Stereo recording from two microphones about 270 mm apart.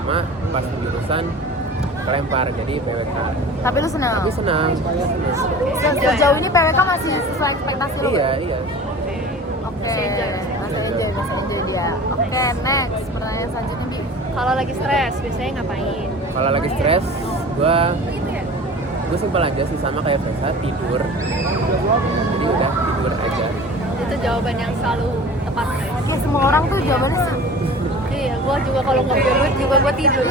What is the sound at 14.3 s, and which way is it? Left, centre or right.
Speech, centre.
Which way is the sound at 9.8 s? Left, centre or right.
Centre.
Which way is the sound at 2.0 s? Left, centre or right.
Right.